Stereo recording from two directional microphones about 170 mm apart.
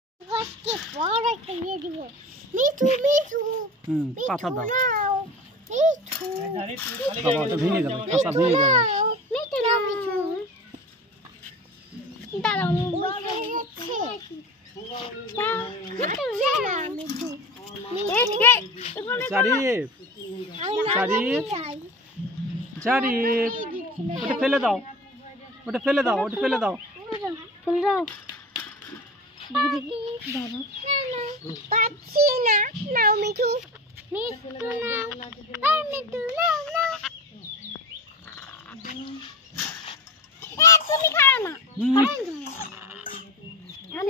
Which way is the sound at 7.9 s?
40° right (ahead or behind).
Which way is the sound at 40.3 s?
15° left (ahead or behind).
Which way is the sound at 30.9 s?
40° right (ahead or behind).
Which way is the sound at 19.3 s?
15° right (ahead or behind).